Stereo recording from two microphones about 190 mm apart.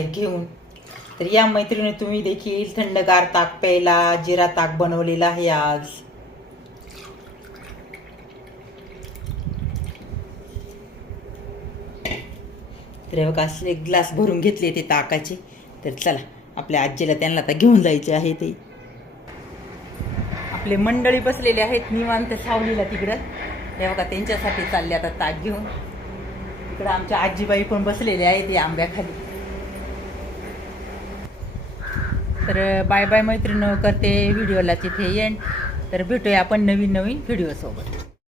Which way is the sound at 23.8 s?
15° left (ahead or behind).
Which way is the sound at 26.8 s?
15° left (ahead or behind).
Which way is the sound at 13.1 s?
30° left (ahead or behind).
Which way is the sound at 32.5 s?
10° left (ahead or behind).